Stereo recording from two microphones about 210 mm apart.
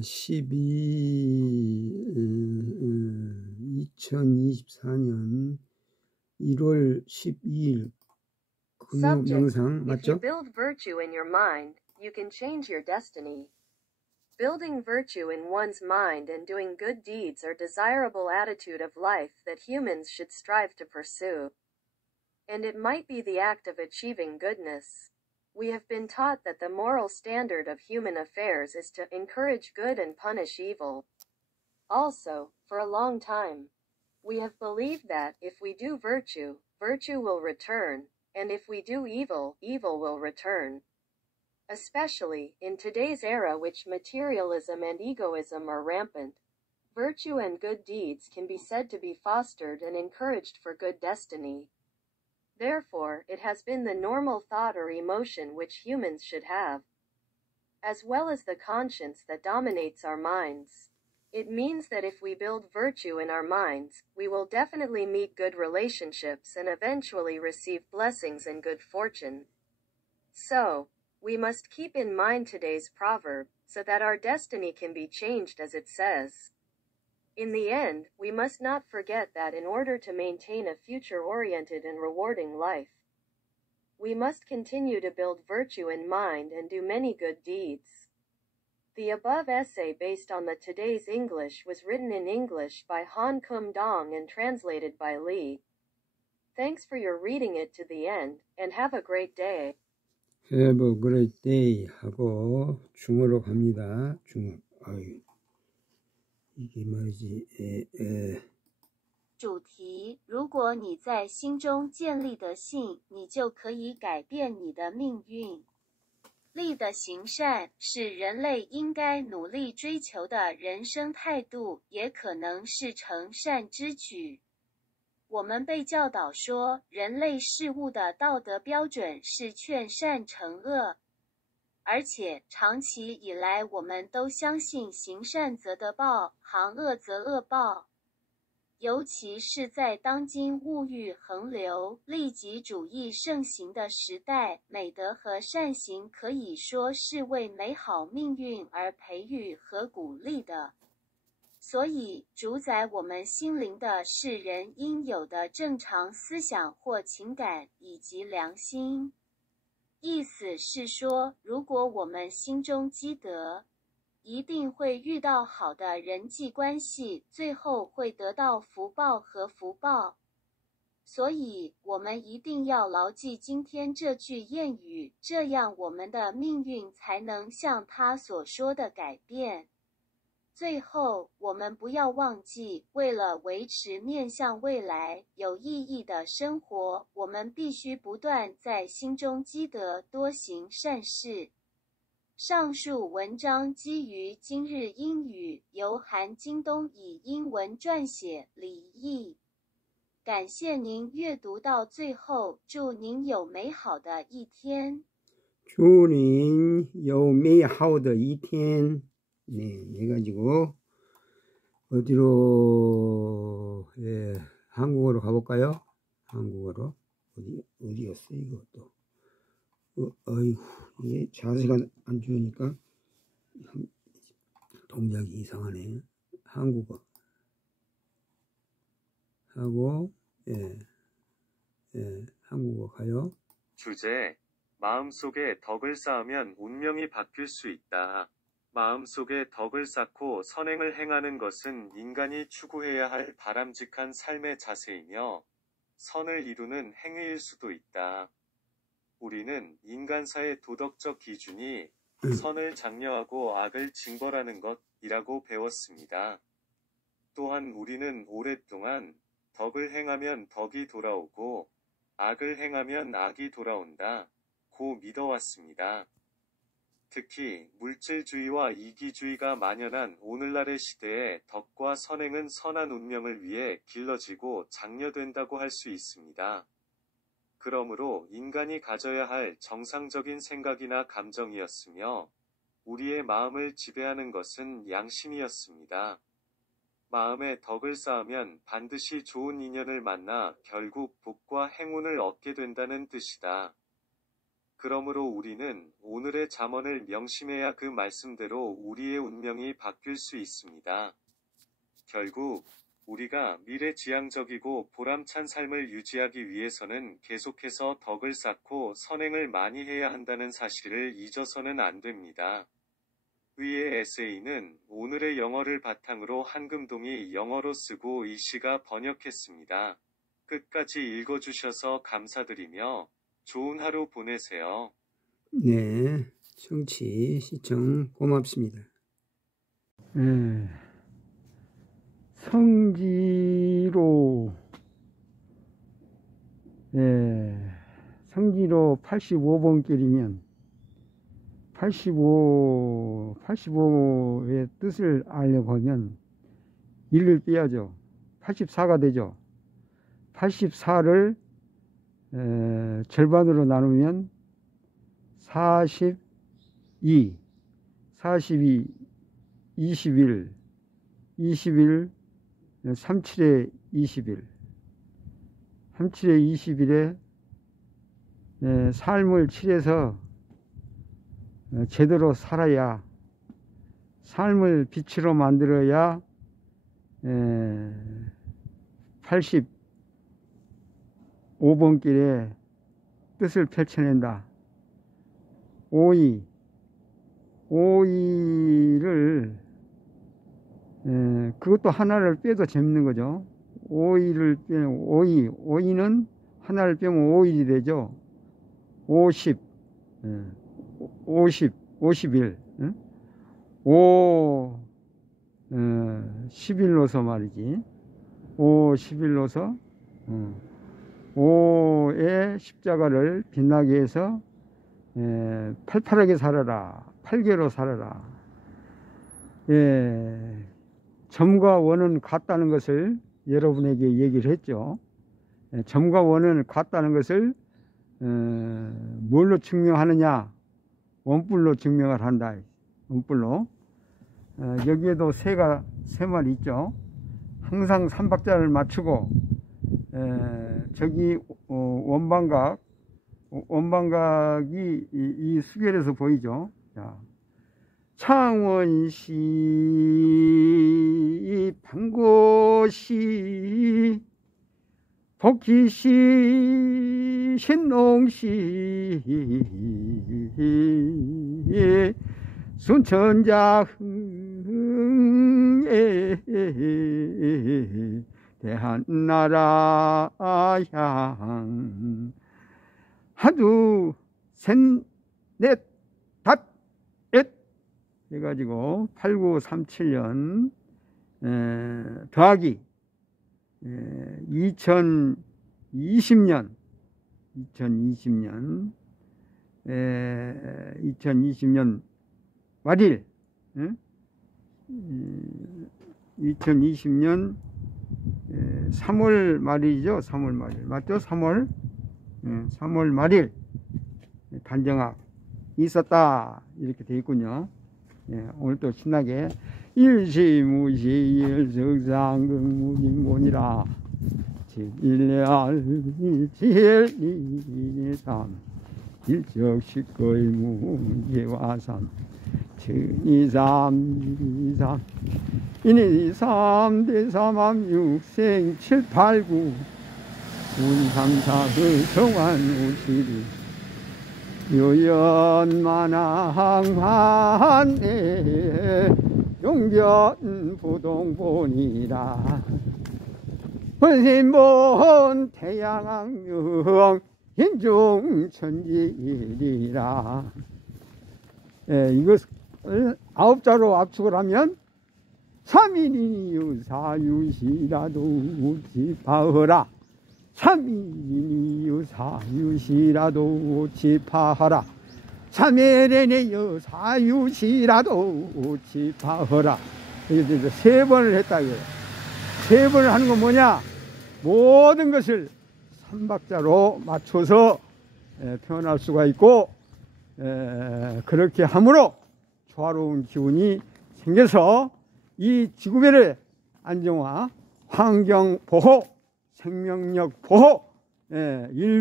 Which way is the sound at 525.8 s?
10° right (ahead or behind).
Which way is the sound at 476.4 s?
5° left (ahead or behind).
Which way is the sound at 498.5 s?
5° left (ahead or behind).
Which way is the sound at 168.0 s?
15° right (ahead or behind).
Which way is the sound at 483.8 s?
5° left (ahead or behind).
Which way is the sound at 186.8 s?
35° right (ahead or behind).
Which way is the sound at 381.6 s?
5° right (ahead or behind).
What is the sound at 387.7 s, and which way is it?
A man's voice, centre (ahead or behind).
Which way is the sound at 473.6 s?
5° left (ahead or behind).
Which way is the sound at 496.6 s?
5° left (ahead or behind).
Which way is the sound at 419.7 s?
Centre (ahead or behind).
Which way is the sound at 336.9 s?
Centre (ahead or behind).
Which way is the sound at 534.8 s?
15° right (ahead or behind).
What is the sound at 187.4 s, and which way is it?
Speech, 15° right (ahead or behind).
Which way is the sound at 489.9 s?
5° left (ahead or behind).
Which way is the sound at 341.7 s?
10° right (ahead or behind).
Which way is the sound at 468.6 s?
5° left (ahead or behind).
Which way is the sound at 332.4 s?
5° right (ahead or behind).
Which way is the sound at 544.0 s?
15° right (ahead or behind).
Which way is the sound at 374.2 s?
Centre (ahead or behind).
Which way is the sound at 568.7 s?
15° right (ahead or behind).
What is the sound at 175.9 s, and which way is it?
Speech, 15° right (ahead or behind).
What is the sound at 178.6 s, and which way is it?
Speech, 15° right (ahead or behind).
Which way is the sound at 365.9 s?
5° right (ahead or behind).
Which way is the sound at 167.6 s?
35° right (ahead or behind).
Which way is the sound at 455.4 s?
5° left (ahead or behind).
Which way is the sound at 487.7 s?
5° left (ahead or behind).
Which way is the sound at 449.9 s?
10° left (ahead or behind).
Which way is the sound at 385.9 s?
Centre (ahead or behind).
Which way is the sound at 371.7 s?
Centre (ahead or behind).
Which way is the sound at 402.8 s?
Centre (ahead or behind).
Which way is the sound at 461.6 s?
5° left (ahead or behind).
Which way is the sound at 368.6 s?
Centre (ahead or behind).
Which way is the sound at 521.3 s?
10° right (ahead or behind).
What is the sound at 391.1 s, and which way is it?
A man's voice, centre (ahead or behind).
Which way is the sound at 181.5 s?
15° right (ahead or behind).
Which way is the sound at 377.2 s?
Centre (ahead or behind).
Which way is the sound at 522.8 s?
10° right (ahead or behind).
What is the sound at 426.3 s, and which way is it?
Speech, centre (ahead or behind).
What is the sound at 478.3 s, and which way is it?
Speech, 5° left (ahead or behind).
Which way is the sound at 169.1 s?
40° right (ahead or behind).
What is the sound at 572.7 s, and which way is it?
Speech, 15° right (ahead or behind).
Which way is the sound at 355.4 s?
5° right (ahead or behind).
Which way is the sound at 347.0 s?
5° right (ahead or behind).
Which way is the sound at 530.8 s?
20° right (ahead or behind).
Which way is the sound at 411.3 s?
Centre (ahead or behind).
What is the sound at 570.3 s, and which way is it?
Speech, 15° right (ahead or behind).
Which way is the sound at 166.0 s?
10° right (ahead or behind).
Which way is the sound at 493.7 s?
5° left (ahead or behind).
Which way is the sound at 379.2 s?
Centre (ahead or behind).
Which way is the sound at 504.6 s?
5° left (ahead or behind).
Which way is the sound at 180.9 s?
35° right (ahead or behind).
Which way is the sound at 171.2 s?
15° right (ahead or behind).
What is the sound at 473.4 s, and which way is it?
Sigh, 5° left (ahead or behind).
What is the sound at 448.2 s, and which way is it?
Speech, 5° left (ahead or behind).